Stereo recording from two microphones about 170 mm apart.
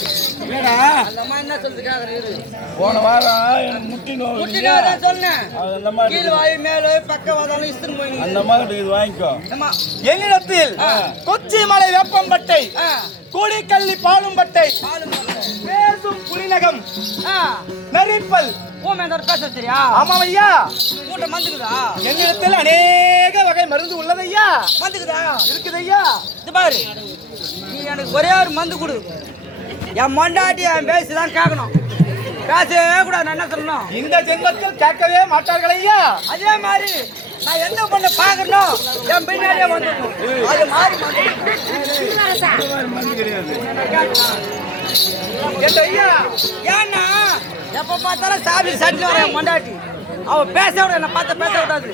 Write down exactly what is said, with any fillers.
அந்த அம்மா என்ன சொல்லுது? போன வாரம் எனக்கு முட்டி நோய் சொன்னேன். கீழ் வாயு மேல பக்கவாதம் இஸ்தின் போய் அந்த மாதிரி இது வாங்கிக்கோ. என்னிடத்தில் கொச்சி மலை வெப்பம்பட்டை, கூடிக்கல்லி பாலும்பட்டை, பேசும் புலிநகம், நரிப்பல் பேசுறியா? ஆமா ஐயா. மந்துக்குதா? என்னிடத்தில் அநேக வகை மருந்து உள்ளது ஐயா. மந்துக்குதா? இருக்குது ஐயா. இது பாரு, நீ எனக்கு ஒரே ஒரு மருந்து கொடு. என் மண்டாட்டி என் பேசிதான் கேட்கணும், பேசவே கூடாது. நான் என்ன சொல்லணும்? இந்த ஜென்மத்தில் கேட்கவே மாட்டார்கள் ஐயா. அதே மாதிரி நான் என்ன பண்ண பாக்கணும், என் பின்னாடியே வந்துடணும். அது மாதிரி மருந்து கிடையாது ஐயா. ஏன்னா எப்ப பார்த்தாலும் சாமி சட்டி வர மண்டாட்டி அவ பேச விட, என்ன பார்த்த பேச விடாது.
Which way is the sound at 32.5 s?
Centre (ahead or behind).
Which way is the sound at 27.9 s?
Centre (ahead or behind).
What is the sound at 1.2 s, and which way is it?
A man's voice, 70° left (ahead or behind).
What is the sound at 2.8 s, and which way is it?
Speech, 30° left (ahead or behind).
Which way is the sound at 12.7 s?
60° left (ahead or behind).